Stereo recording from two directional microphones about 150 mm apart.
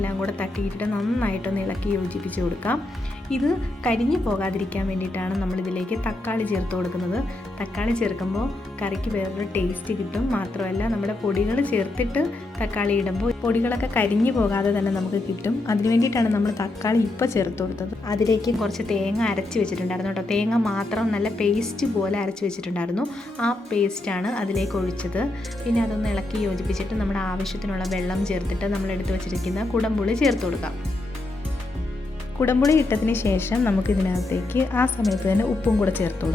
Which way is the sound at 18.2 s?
25° left (ahead or behind).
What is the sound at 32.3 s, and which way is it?
A woman's voice, 20° left (ahead or behind).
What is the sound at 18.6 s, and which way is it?
A woman's voice, 5° left (ahead or behind).